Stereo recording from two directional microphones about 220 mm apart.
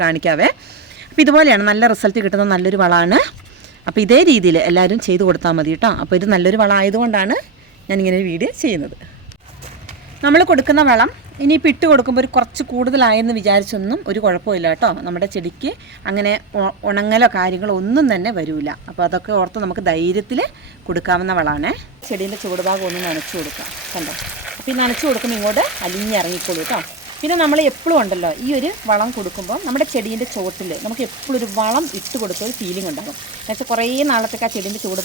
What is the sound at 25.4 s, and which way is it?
Speech, 30° right (ahead or behind).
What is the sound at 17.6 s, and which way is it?
Speech, 50° right (ahead or behind).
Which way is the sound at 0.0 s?
50° right (ahead or behind).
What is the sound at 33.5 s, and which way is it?
Speech, 30° right (ahead or behind).